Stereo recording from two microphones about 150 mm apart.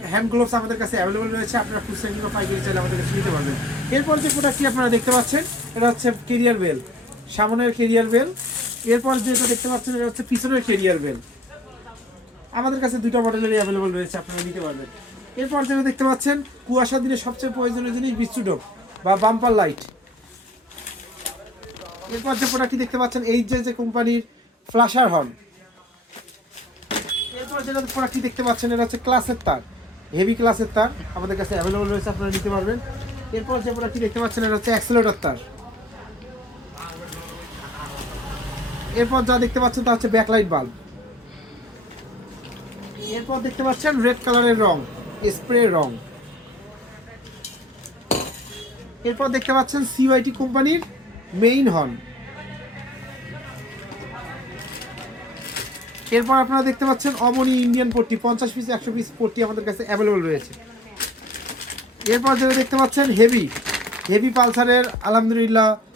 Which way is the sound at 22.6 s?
20° right (ahead or behind).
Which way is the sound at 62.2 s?
25° right (ahead or behind).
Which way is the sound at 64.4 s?
20° right (ahead or behind).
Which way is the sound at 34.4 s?
25° right (ahead or behind).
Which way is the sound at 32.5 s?
Centre (ahead or behind).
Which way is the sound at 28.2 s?
30° right (ahead or behind).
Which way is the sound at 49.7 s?
30° right (ahead or behind).